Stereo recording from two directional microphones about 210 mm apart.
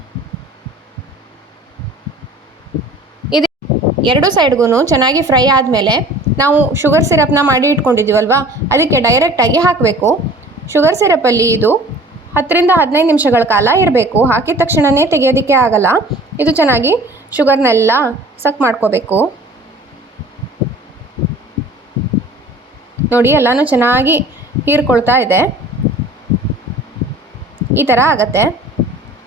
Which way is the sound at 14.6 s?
10° right (ahead or behind).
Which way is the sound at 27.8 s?
10° right (ahead or behind).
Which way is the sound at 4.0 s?
20° right (ahead or behind).